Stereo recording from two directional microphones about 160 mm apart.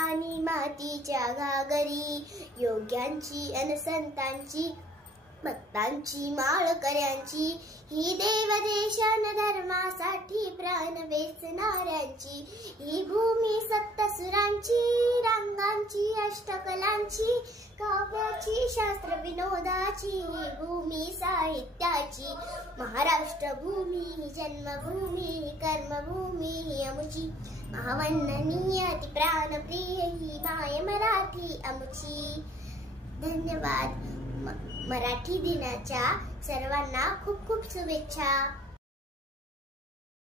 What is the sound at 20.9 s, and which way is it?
A child's voice, 20° right (ahead or behind).